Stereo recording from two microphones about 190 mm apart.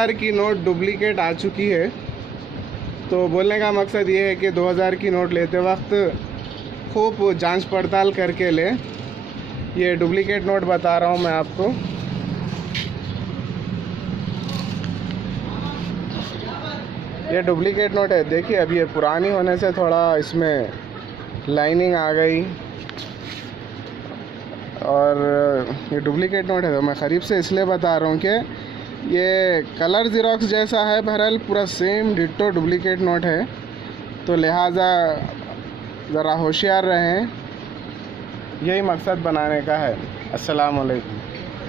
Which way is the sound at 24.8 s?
10° left (ahead or behind).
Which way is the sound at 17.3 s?
15° left (ahead or behind).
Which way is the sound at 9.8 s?
Centre (ahead or behind).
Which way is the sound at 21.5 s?
20° left (ahead or behind).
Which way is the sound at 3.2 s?
5° left (ahead or behind).